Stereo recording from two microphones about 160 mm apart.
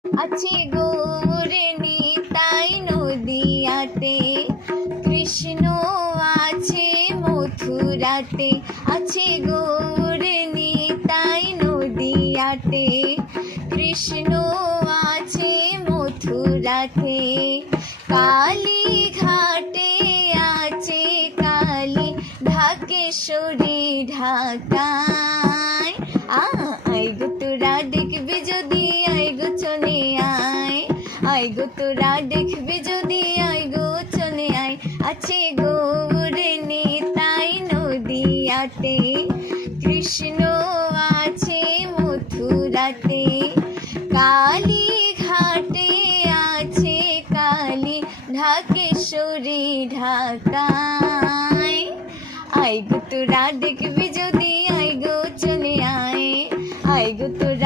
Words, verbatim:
আছে গৌর নিতাই নদিয়াতে, কৃষ্ণ আছে মথুরাতে, আছে গৌর নিতাই নদিয়াতে, কৃষ্ণ আছে মথুরাতে। কালী ঘাটে আছে কালী ঢাকেশ্বরী ঢাকায়, আয় গো তোরা দেখবি যদি আয় গো চলে আয়, আয় গো তোরা দেখবি যদি আয় গো চলে আয়। আছে গৌর নিতাই নদিয়াতে, কৃষ্ণ আছে মথুরাতে। কালী ঘাটে আছে কালী ঢাকেশ্বরী ঢাকায়, আয় গো তোরা দেখবি যদি আয় গো চলে আয়, আয় গো তোরা।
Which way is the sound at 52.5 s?
25° right (ahead or behind).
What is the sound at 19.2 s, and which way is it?
Child singing, 25° right (ahead or behind).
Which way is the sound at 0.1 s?
25° right (ahead or behind).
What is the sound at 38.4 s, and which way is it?
Music, 25° right (ahead or behind).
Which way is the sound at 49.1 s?
25° right (ahead or behind).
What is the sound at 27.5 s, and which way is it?
Music, 25° right (ahead or behind).